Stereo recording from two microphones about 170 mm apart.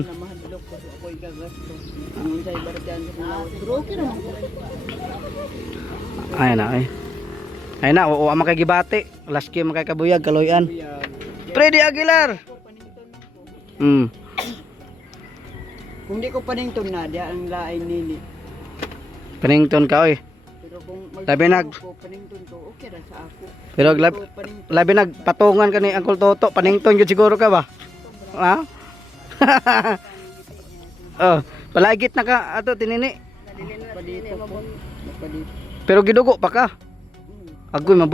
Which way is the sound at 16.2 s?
10° right (ahead or behind).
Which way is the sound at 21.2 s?
15° right (ahead or behind).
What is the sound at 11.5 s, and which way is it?
Speech, 5° right (ahead or behind).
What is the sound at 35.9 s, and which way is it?
Speech, 20° right (ahead or behind).